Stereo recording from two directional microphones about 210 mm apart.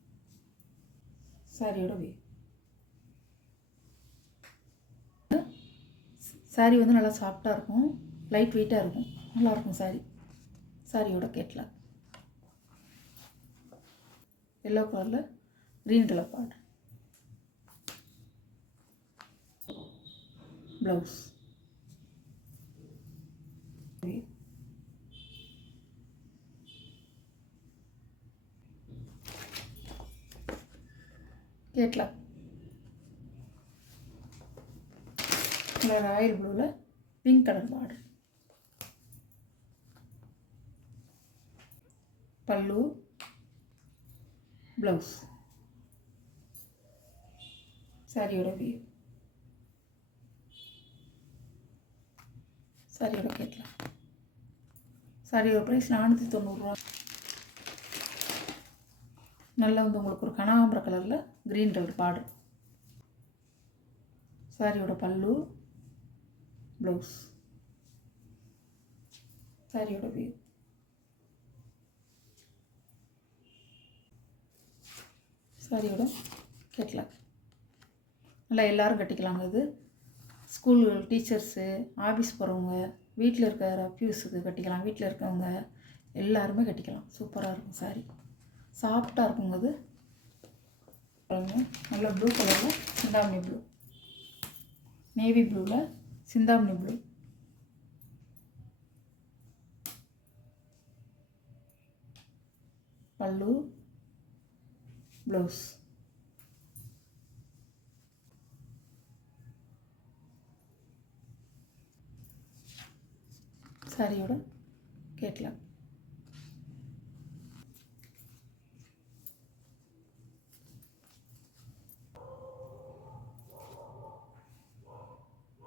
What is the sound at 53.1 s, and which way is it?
Speech, 5° left (ahead or behind).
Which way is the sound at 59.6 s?
40° left (ahead or behind).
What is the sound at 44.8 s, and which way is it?
Speech, 40° left (ahead or behind).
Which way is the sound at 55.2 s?
40° left (ahead or behind).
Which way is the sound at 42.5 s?
40° left (ahead or behind).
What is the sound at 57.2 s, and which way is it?
Crushing, 50° left (ahead or behind).